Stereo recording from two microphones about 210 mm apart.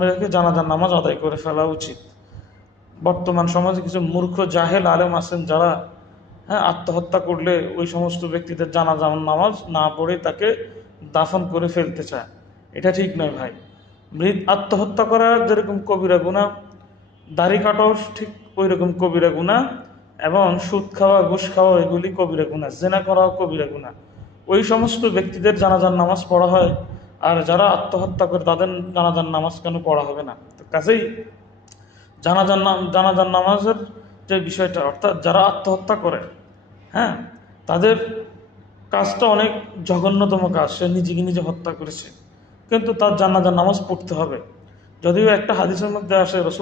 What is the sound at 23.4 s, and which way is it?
A man's voice, 15° left (ahead or behind).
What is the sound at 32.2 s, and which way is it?
A man's voice, 15° left (ahead or behind).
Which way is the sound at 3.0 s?
15° left (ahead or behind).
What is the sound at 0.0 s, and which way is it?
A man's voice, 15° left (ahead or behind).